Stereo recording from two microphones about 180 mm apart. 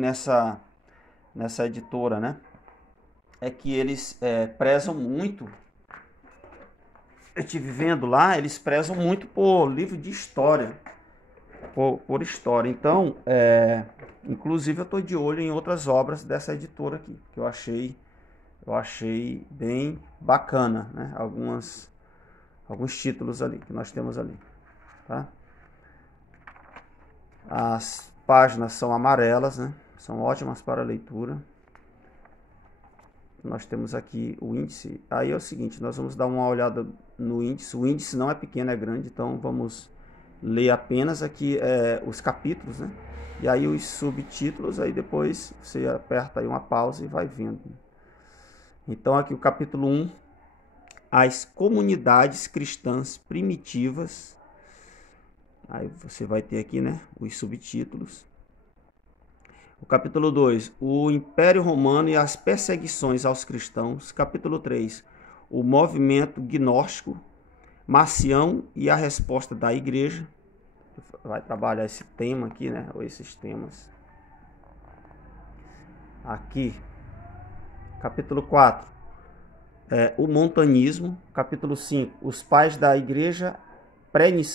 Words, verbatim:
nessa, nessa editora, né? É que eles é, prezam muito. Eu estive vendo lá, eles prezam muito por livro de história. Por, por história. Então, é, inclusive eu estou de olho em outras obras dessa editora aqui, que eu achei, eu achei bem bacana, né? Algumas, alguns títulos ali, que nós temos ali, tá? As páginas são amarelas, né? São ótimas para leitura. Nós temos aqui o índice. Aí é o seguinte, nós vamos dar uma olhada no índice. O índice não é pequeno, é grande, então vamos ler apenas aqui é, os capítulos, né? E aí os subtítulos, aí depois você aperta aí uma pausa e vai vendo. Então aqui o capítulo um, as comunidades cristãs primitivas. Aí você vai ter aqui, né, os subtítulos. O capítulo dois, o Império Romano e as perseguições aos cristãos. Capítulo três, o movimento gnóstico, Marcião e a resposta da igreja. Vai trabalhar esse tema aqui, né, ou esses temas. Aqui, capítulo quatro, é, o montanismo. Capítulo cinco, os pais da igreja pré-inicial.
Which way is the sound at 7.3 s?
10° left (ahead or behind).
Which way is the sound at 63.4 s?
45° left (ahead or behind).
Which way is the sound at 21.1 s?
15° left (ahead or behind).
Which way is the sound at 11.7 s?
Centre (ahead or behind).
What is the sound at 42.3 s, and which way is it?
Speech, 20° left (ahead or behind).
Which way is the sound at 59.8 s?
45° left (ahead or behind).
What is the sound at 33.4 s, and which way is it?
Speech, 15° left (ahead or behind).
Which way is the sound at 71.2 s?
10° left (ahead or behind).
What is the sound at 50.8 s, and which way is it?
Speech, 40° left (ahead or behind).